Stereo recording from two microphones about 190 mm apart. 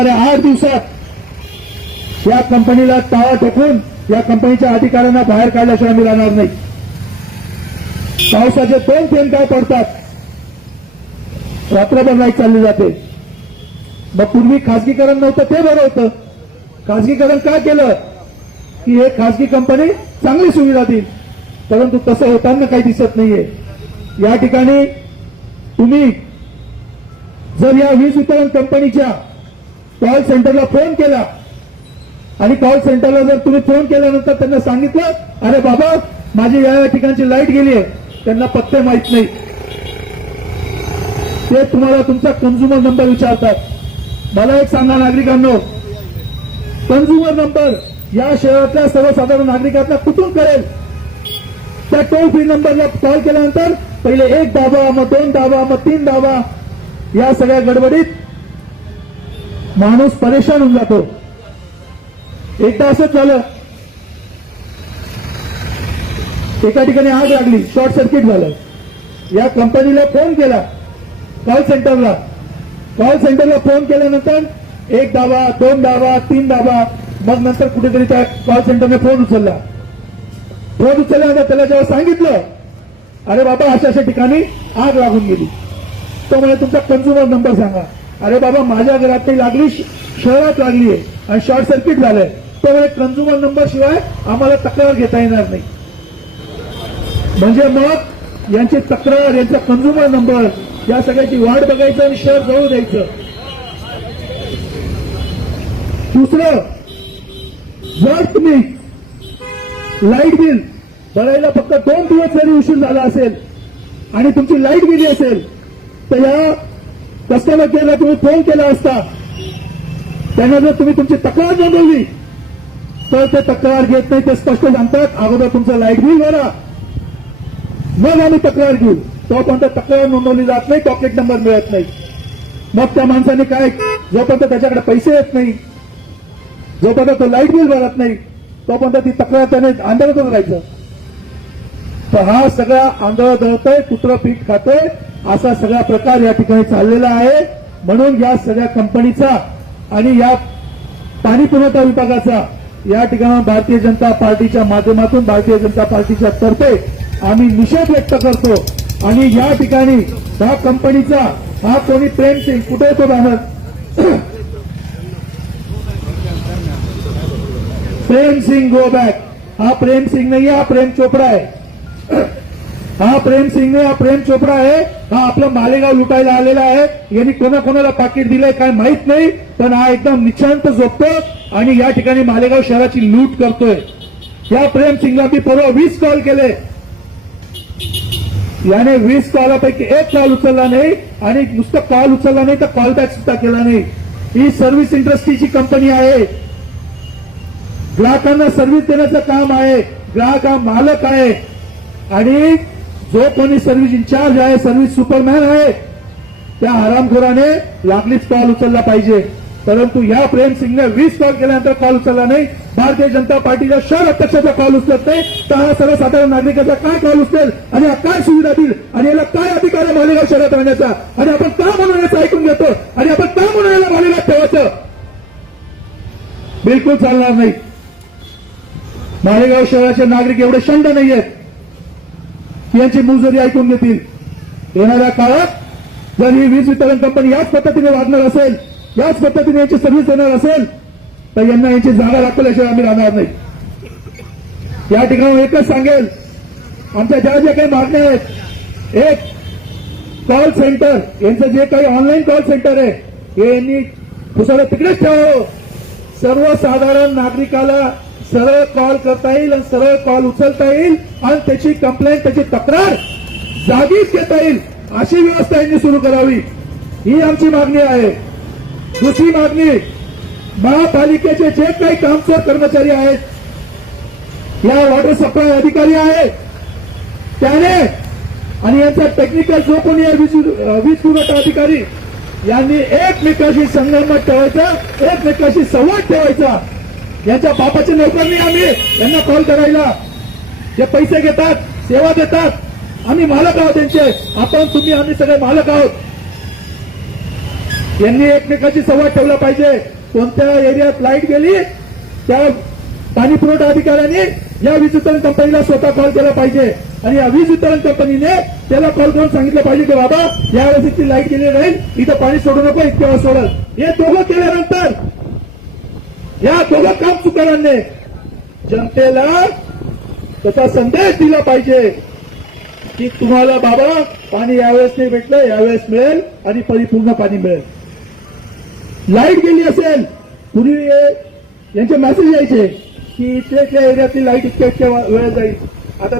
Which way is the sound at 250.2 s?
55° right (ahead or behind).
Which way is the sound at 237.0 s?
50° right (ahead or behind).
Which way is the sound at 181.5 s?
55° right (ahead or behind).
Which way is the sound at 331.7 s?
50° right (ahead or behind).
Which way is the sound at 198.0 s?
55° right (ahead or behind).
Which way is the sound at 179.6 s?
55° right (ahead or behind).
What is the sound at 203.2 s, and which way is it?
A man's voice, 50° right (ahead or behind).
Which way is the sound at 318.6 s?
50° right (ahead or behind).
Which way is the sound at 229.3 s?
50° right (ahead or behind).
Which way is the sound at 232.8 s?
50° right (ahead or behind).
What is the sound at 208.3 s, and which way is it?
A man's voice, 50° right (ahead or behind).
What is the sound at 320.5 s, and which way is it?
A man's voice, 50° right (ahead or behind).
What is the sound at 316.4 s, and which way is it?
Speech, 50° right (ahead or behind).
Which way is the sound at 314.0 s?
50° right (ahead or behind).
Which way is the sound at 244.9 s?
55° right (ahead or behind).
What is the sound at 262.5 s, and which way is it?
A man's voice, 55° right (ahead or behind).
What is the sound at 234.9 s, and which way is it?
A man's voice, 55° right (ahead or behind).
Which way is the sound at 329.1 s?
50° right (ahead or behind).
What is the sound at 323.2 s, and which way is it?
A man's voice, 45° right (ahead or behind).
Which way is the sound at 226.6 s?
60° right (ahead or behind).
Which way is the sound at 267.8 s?
55° right (ahead or behind).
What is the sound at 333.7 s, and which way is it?
A man's voice, 55° right (ahead or behind).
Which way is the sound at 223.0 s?
55° right (ahead or behind).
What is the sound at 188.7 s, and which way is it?
A man's voice, 50° right (ahead or behind).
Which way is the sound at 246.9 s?
55° right (ahead or behind).